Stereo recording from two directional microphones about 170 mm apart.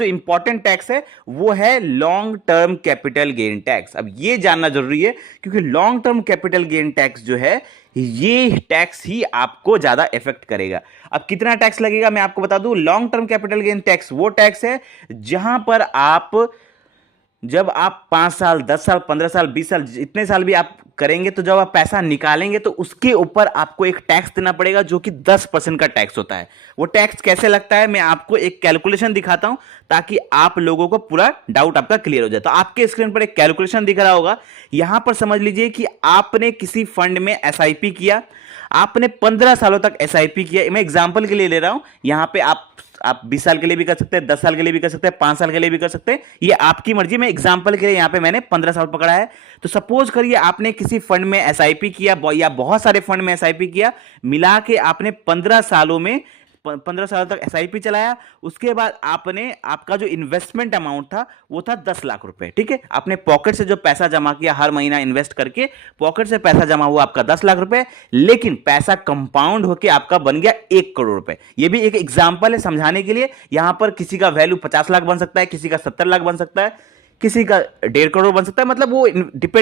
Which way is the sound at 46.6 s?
45° right (ahead or behind).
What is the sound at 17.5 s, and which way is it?
Speech, 15° right (ahead or behind).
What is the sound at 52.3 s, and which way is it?
A man's voice, 20° right (ahead or behind).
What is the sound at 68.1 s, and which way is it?
Speech, 20° right (ahead or behind).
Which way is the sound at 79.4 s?
40° right (ahead or behind).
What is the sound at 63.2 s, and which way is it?
Speech, 40° right (ahead or behind).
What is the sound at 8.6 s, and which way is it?
Speech, 5° right (ahead or behind).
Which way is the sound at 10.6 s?
10° right (ahead or behind).